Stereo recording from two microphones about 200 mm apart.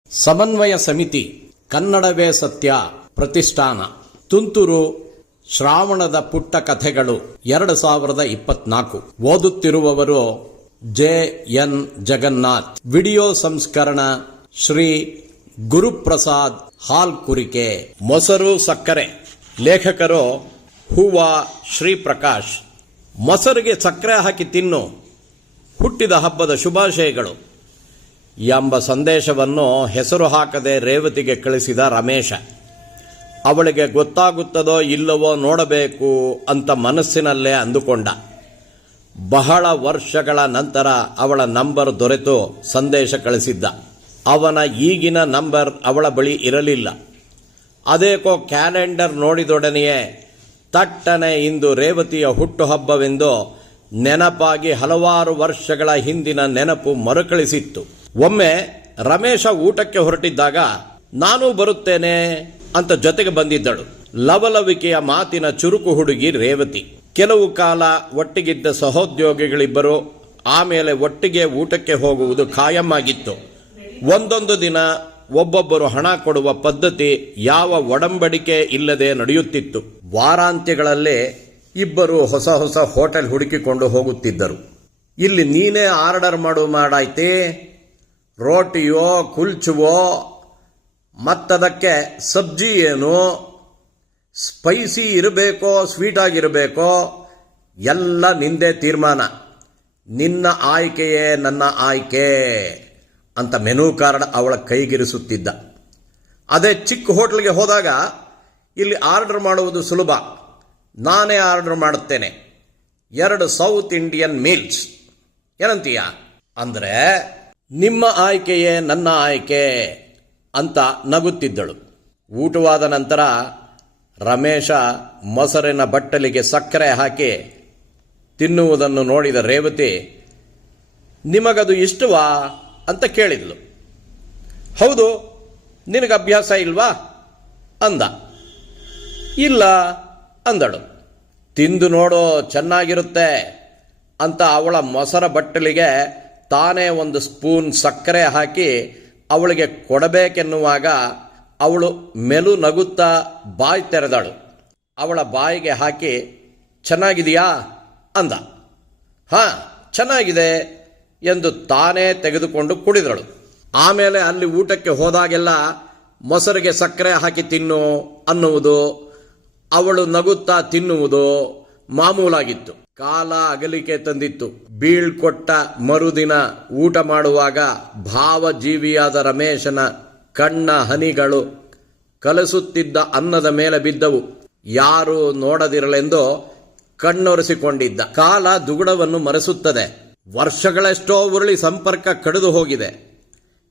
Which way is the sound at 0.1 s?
20° left (ahead or behind).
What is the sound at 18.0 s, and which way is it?
A man's voice, 10° right (ahead or behind).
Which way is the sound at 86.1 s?
15° left (ahead or behind).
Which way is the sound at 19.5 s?
20° left (ahead or behind).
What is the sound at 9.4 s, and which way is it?
A man's voice, 20° left (ahead or behind).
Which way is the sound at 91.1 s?
15° left (ahead or behind).